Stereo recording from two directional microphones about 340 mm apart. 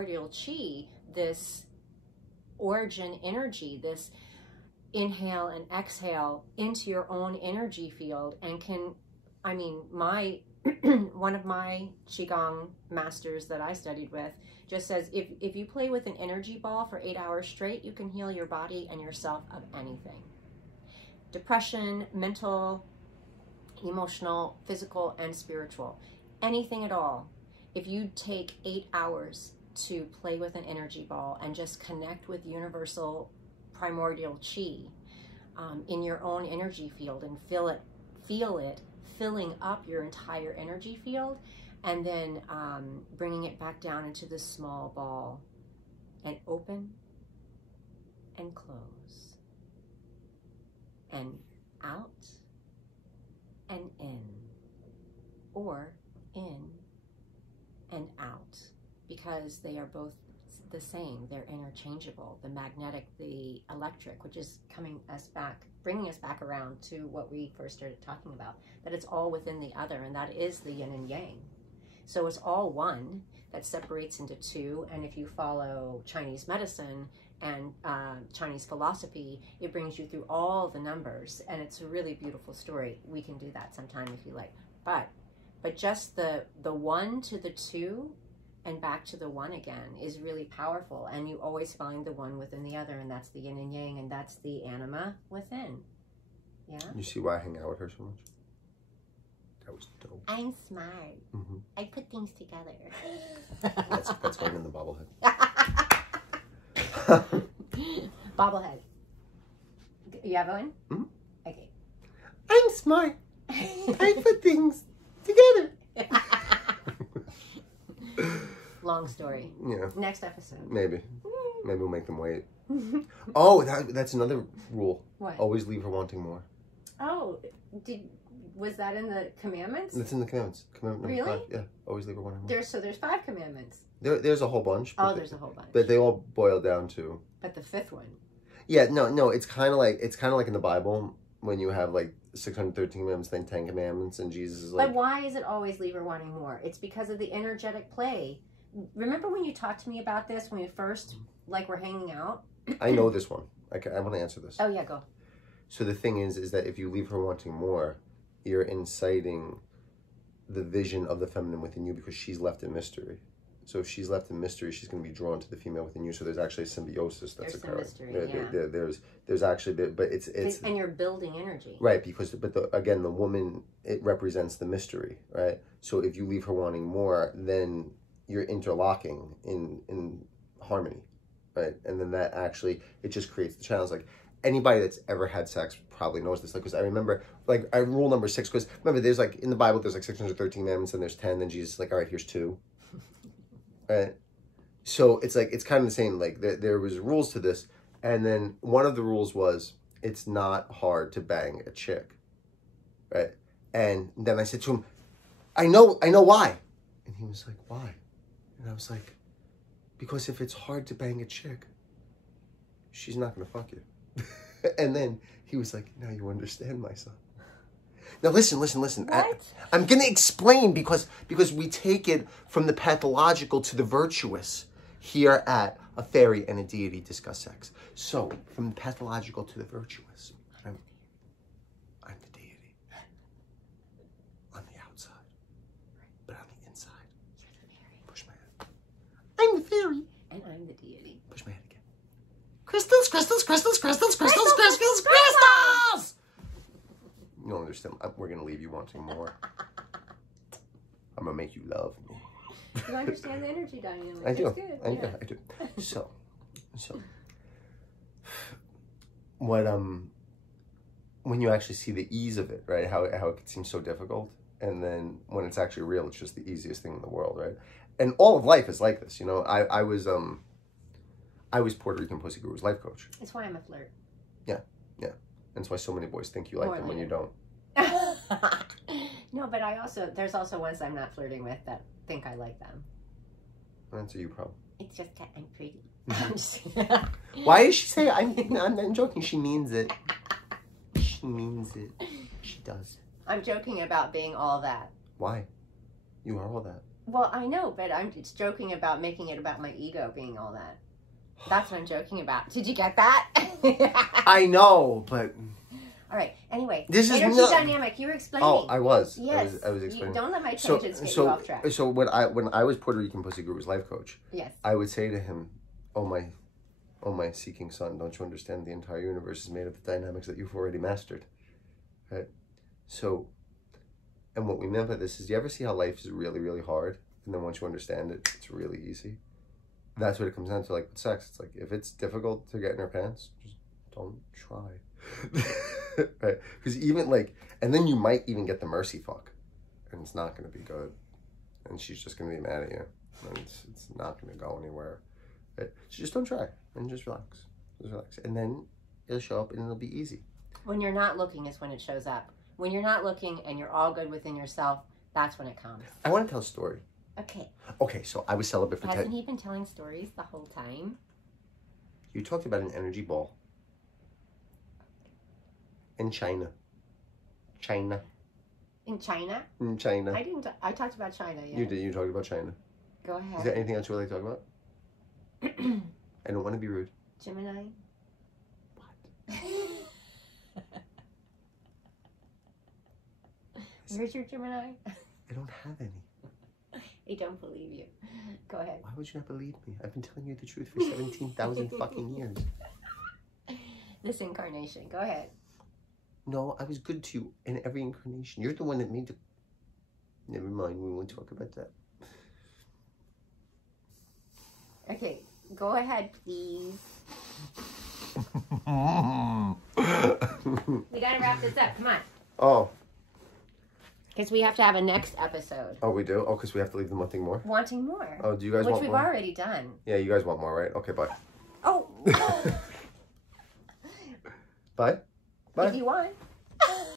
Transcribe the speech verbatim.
primordial chi, this origin energy, this inhale and exhale into your own energy field, and can, I mean, my, one of my Qigong masters that I studied with just says, if, if you play with an energy ball for eight hours straight, you can heal your body and yourself of anything. Depression, mental, emotional, physical, and spiritual, anything at all. If you take eight hours to play with an energy ball and just connect with universal primordial chi um, in your own energy field and feel it, feel it filling up your entire energy field, and then um, bringing it back down into this small ball and open and close and out and in, or in and out, because they are both the same. They're interchangeable. The magnetic, the electric, which is coming us back, bringing us back around to what we first started talking about, that it's all within the other, and that is the yin and yang. So it's all one that separates into two. And if you follow Chinese medicine and uh, Chinese philosophy, it brings you through all the numbers, and it's a really beautiful story. We can do that sometime if you like. But but just the the one to the two and back to the one again is really powerful, and you always find the one within the other, and that's the yin and yang, and that's the anima within. Yeah. You see why I hang out with her so much? That was dope. I'm smart. Mm-hmm. I put things together. that's that's right in the bobblehead. Bobblehead. You have one? Mm-hmm. Okay. I'm smart. I put things together. Long story. Yeah. Next episode. Maybe. Maybe we'll make them wait. Oh, that, that's another rule. What? Always leave her wanting more. Oh, did was that in the commandments? That's in the commandments. Commandment number really? Five. Yeah. Always leave her wanting more. There's so there's five commandments. There, there's a whole bunch. Oh, there's they, a whole bunch. But they all boil down to. But the fifth one. Yeah. No. No. It's kind of like it's kind of like in the Bible when you have like six hundred thirteen commandments, then ten commandments, and Jesus is like. But why is it always leave her wanting more? It's because of the energetic play. Remember when you talked to me about this when we first like were hanging out? I know this one. I, can, I want to answer this. Oh yeah, go. So the thing is, is that if you leave her wanting more, you're inciting the vision of the feminine within you, because she's left in mystery. So if she's left in mystery, she's going to be drawn to the female within you. So there's actually a symbiosis that's there's occurring. Mystery, there, yeah. there, there, there's there's actually, bit, but it's it's and you're building energy, right? Because but the, again, the woman, it represents the mystery, right? So if you leave her wanting more, then you're interlocking in in harmony, right? And then that actually, it just creates the challenge. Like anybody that's ever had sex probably knows this. Like, because I remember, like, I rule number six. Because remember, there's like in the Bible, there's like six hundred thirteen commandments, and there's ten. Then Jesus is like, all right, here's two. Right? So it's like, it's kind of the same. Like there, there was rules to this. And then one of the rules was, it's not hard to bang a chick. Right? And then I said to him, I know, I know why. And he was like, why? And I was like, because if it's hard to bang a chick, she's not going to fuck you. And then he was like, now you understand, my son. Now listen, listen, listen. I, I'm going to explain because because we take it from the pathological to the virtuous here at A Fairy and a Deity Discuss Sex. So, from the pathological to the virtuous. I'm the deity. On the outside. But on the inside. You're the fairy. Push my head. I'm the fairy. And I'm the deity. Push my head again. Crystals, crystals, crystals, crystals, crystals, crystals, crystals, crystals! You don't understand. We're going to leave you wanting more. I'm going to make you love me. You understand the energy dynamic. I do. Good. I, yeah. I do. So, so, what, um, when you actually see the ease of it, right? How, how it could seem so difficult. And then when it's actually real, it's just the easiest thing in the world, right? And all of life is like this, you know? I, I was, um, I was Puerto Rican Pussy Guru's life coach. That's why I'm a flirt. Yeah, yeah. And that's why so many boys think you like More them when you don't. No, but I also, there's also ones I'm not flirting with that think I like them. That's a you problem. It's just that I'm pretty. Why is she saying, I'm, I'm not joking, she means it. She means it. She does. I'm joking about being all that. Why? You are all that. Well, I know, but I'm just joking about making it about my ego being all that. That's what I'm joking about. Did you get that? I know, but... All right. Anyway, this energy is no... dynamic. You were explaining. Oh, I was. Yes. I was, I was explaining. You, don't let my tangents so, get so, you off track. So when I when I was Puerto Rican Pussy Guru's life coach, yes, I would say to him, "Oh my, oh my seeking son, don't you understand? The entire universe is made of the dynamics that you've already mastered." Right. So, and what we meant by this is, do you ever see how life is really, really hard, and then once you understand it, it's really easy? That's what it comes down to. Like with sex, it's like if it's difficult to get in her pants, just don't try. Right? Because even like, and then you might even get the mercy fuck, and it's not going to be good, and she's just going to be mad at you, and it's, it's not going to go anywhere. Right? So just don't try, and just relax, just relax, and then it'll show up, and it'll be easy. When you're not looking is when it shows up. When you're not looking, and you're all good within yourself, that's when it comes. I want to tell a story. Okay. Okay, so I was celibate for ten. Hasn't he been telling stories the whole time? You talked about an energy ball. In China. China. In China? In China. I didn't. I talked about China, yeah. You did. You talked about China. Go ahead. Is there anything else you would like to talk about? I don't want to be rude. Gemini. What? Where's your Gemini? I don't have any. I don't believe you. Go ahead. Why would you not believe me? I've been telling you the truth for seventeen thousand fucking years. This incarnation. Go ahead. No, I was good to you in every incarnation. You're the one that made the... Never mind, we won't talk about that. Okay, go ahead, please. We gotta wrap this up, come on. Oh. Because we have to have a next episode. Oh, we do? Oh, because we have to leave them wanting more? Wanting more. Oh, do you guys Which want more? Which we've already done. Yeah, you guys want more, right? Okay, bye. Oh. Bye. Bye. If you want.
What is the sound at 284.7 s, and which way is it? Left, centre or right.
Speech, centre.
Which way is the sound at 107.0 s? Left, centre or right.
Centre.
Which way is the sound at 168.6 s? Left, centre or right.
Centre.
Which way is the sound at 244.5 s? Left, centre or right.
Centre.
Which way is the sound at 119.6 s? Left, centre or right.
Centre.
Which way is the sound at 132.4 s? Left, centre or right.
Centre.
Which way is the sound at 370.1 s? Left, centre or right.
Centre.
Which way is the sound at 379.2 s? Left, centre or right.
Centre.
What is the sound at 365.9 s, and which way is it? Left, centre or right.
Speech, centre.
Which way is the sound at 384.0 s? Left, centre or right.
Centre.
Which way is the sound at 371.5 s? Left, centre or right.
Centre.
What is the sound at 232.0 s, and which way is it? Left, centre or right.
Whispering, centre.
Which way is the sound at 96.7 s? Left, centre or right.
Centre.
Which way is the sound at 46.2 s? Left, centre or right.
Centre.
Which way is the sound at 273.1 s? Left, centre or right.
Centre.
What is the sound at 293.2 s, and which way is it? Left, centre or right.
Speech, centre.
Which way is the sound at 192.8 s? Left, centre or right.
Centre.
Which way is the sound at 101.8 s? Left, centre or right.
Centre.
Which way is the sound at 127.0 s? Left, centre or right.
Centre.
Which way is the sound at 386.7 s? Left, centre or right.
Centre.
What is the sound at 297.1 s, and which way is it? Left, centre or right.
Speech, centre.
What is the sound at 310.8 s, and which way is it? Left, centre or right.
Speech, centre.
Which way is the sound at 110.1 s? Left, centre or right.
Centre.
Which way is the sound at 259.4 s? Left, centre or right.
Centre.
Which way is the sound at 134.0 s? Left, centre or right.
Centre.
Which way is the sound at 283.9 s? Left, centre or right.
Centre.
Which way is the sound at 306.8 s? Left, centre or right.
Centre.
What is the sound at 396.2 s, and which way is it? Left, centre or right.
Speech, centre.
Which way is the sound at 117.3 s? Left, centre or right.
Centre.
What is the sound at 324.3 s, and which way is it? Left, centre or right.
Speech, centre.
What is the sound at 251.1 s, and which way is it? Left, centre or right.
Speech, centre.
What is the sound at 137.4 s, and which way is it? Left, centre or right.
A woman's voice, centre.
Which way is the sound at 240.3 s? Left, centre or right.
Centre.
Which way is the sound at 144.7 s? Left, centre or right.
Centre.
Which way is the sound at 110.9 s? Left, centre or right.
Centre.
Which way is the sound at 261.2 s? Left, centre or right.
Centre.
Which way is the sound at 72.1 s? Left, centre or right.
Centre.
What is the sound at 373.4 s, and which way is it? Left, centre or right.
Speech, centre.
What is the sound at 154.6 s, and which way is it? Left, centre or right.
Speech, centre.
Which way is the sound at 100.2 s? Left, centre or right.
Centre.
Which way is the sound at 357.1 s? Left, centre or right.
Centre.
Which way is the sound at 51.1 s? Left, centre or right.
Centre.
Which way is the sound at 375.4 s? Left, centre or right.
Centre.